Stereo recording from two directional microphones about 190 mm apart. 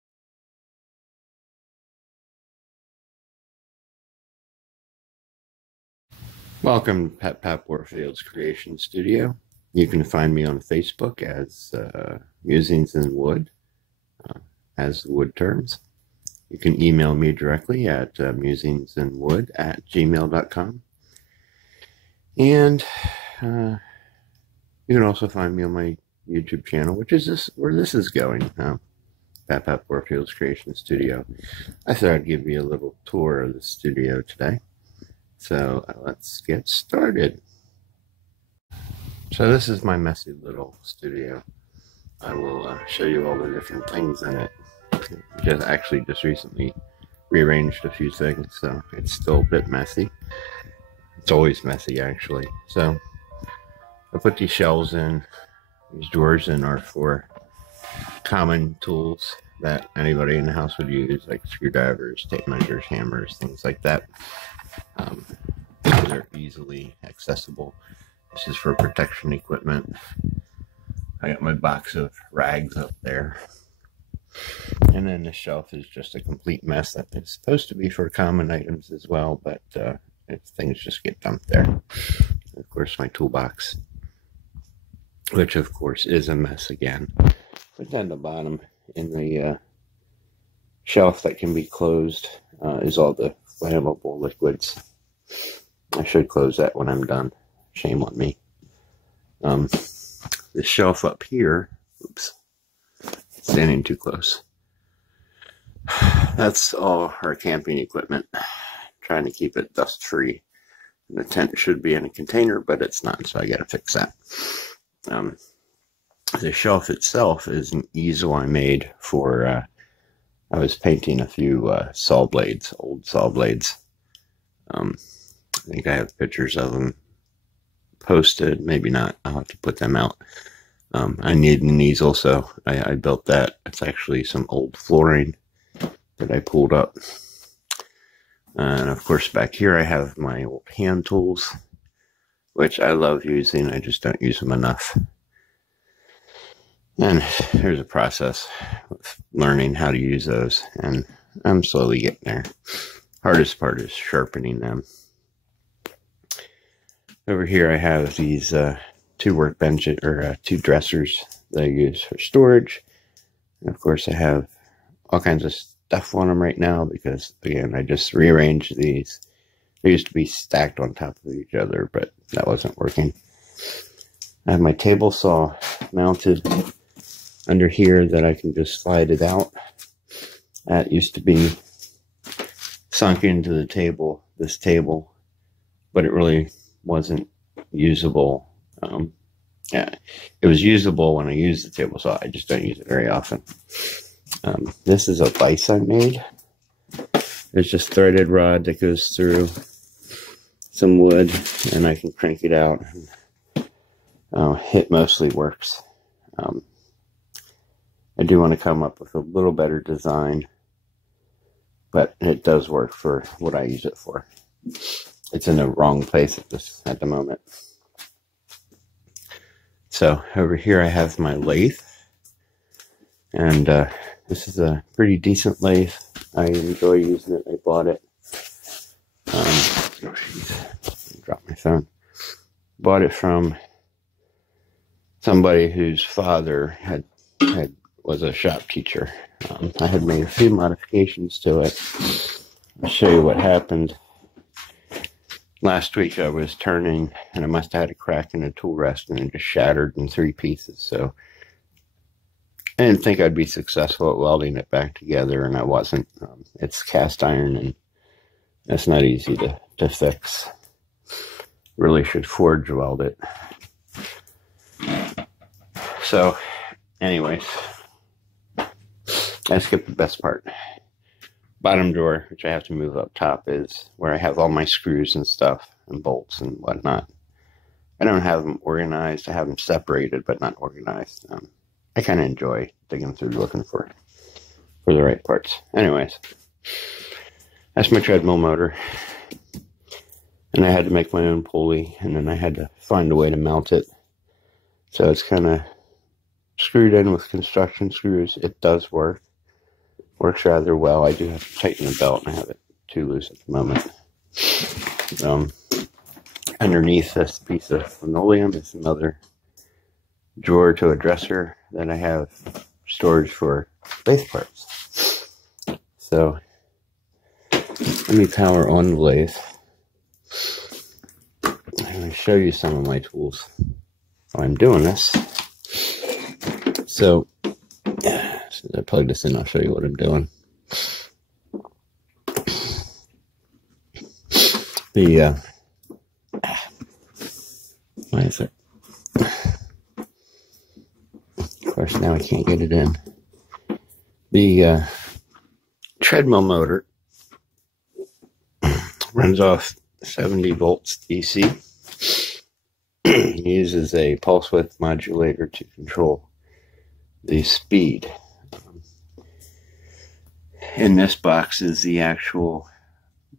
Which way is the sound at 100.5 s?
10° left (ahead or behind).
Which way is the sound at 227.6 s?
10° left (ahead or behind).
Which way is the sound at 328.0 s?
25° right (ahead or behind).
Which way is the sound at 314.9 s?
15° right (ahead or behind).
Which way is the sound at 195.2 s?
20° right (ahead or behind).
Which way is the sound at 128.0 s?
Centre (ahead or behind).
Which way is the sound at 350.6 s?
Centre (ahead or behind).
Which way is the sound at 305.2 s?
25° right (ahead or behind).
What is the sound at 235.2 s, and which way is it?
Speech, 10° right (ahead or behind).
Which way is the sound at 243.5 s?
30° right (ahead or behind).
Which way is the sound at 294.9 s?
20° right (ahead or behind).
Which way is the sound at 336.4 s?
20° right (ahead or behind).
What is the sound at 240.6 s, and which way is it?
Speech, 10° right (ahead or behind).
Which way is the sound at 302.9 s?
5° right (ahead or behind).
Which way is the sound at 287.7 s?
10° right (ahead or behind).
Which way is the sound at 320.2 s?
25° right (ahead or behind).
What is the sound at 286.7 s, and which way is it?
Gasp, 15° right (ahead or behind).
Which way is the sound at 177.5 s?
35° right (ahead or behind).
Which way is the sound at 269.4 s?
20° right (ahead or behind).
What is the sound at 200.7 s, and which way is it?
Speech, 45° right (ahead or behind).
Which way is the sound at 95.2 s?
15° right (ahead or behind).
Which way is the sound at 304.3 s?
5° right (ahead or behind).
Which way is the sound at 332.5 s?
25° right (ahead or behind).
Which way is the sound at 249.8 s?
10° right (ahead or behind).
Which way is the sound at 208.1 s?
20° right (ahead or behind).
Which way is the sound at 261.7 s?
5° right (ahead or behind).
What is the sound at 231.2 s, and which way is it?
Speech, 15° right (ahead or behind).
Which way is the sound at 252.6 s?
10° right (ahead or behind).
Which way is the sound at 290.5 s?
20° right (ahead or behind).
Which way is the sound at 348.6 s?
Centre (ahead or behind).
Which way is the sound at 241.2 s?
25° right (ahead or behind).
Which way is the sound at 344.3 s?
20° right (ahead or behind).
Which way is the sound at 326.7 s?
20° right (ahead or behind).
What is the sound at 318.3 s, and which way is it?
Speech, 25° right (ahead or behind).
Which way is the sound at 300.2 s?
15° right (ahead or behind).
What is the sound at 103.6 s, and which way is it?
Speech, 15° left (ahead or behind).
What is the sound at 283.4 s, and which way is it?
Speech, 30° right (ahead or behind).